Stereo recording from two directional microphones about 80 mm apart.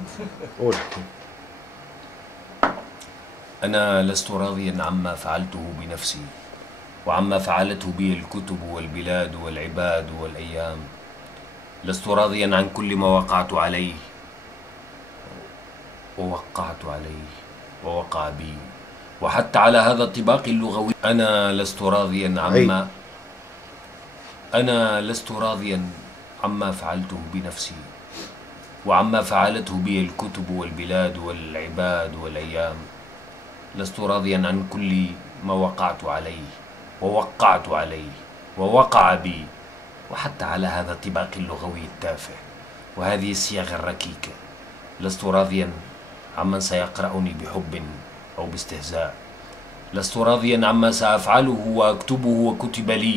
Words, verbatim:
قول. أنا لست راضيا عما فعلته بنفسي وعما فعلته بي الكتب والبلاد والعباد والأيام. لست راضيا عن كل ما وقعت عليه ووقعت عليه ووقع بي، وحتى على هذا الطباق اللغوي. أنا لست راضيا عما أنا لست راضيا عما فعلته بنفسي وعما فعلته بي الكتب والبلاد والعباد والأيام. لست راضيا عن كل ما وقعت عليه ووقعت عليه ووقع بي، وحتى على هذا الطباق اللغوي التافه وهذه الصياغ الركيكة. لست راضيا عمن سيقرأني بحب أو باستهزاء. لست راضيا عما سأفعله وأكتبه وكتب لي.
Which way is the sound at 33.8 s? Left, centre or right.
Centre.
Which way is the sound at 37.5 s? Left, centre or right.
Centre.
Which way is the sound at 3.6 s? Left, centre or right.
Centre.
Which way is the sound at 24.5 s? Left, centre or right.
Centre.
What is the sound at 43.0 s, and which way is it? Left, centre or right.
A man's voice, centre.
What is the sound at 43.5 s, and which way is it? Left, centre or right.
Speech, centre.